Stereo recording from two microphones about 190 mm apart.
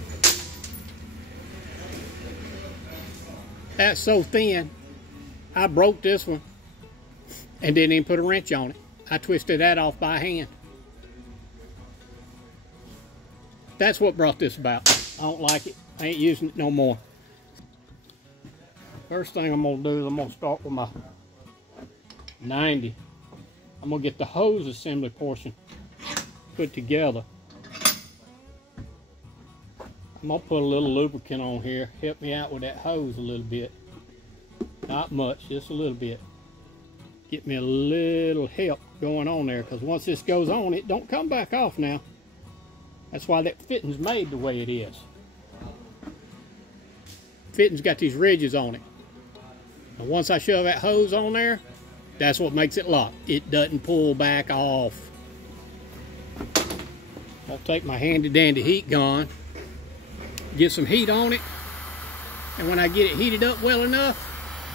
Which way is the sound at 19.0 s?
60° left (ahead or behind).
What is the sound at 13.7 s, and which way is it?
Speech, 50° left (ahead or behind).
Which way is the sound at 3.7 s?
45° left (ahead or behind).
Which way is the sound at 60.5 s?
65° left (ahead or behind).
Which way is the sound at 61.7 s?
10° left (ahead or behind).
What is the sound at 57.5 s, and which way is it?
Speech, 35° left (ahead or behind).